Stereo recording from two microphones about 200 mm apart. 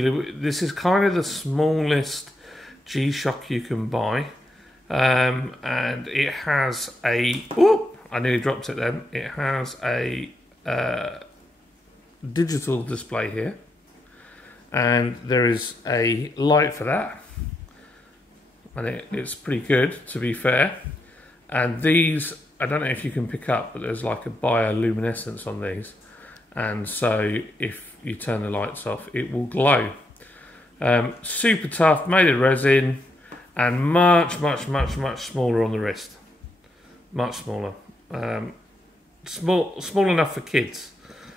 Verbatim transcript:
This is kind of the smallest G-Shock you can buy, um, and it has a, whoop, I nearly dropped it then, it has a uh, digital display here, and there is a light for that, and it, it's pretty good, to be fair. And these, I don't know if you can pick up, but there's like a bioluminescence on these, and so if you turn the lights off it will glow. Um, super tough, made of resin, and much much much much smaller on the wrist, much smaller, um, small small enough for kids.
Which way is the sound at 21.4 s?
5° left (ahead or behind).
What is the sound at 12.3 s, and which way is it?
Speech, 20° left (ahead or behind).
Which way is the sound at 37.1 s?
Centre (ahead or behind).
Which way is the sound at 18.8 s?
5° left (ahead or behind).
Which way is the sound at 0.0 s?
Centre (ahead or behind).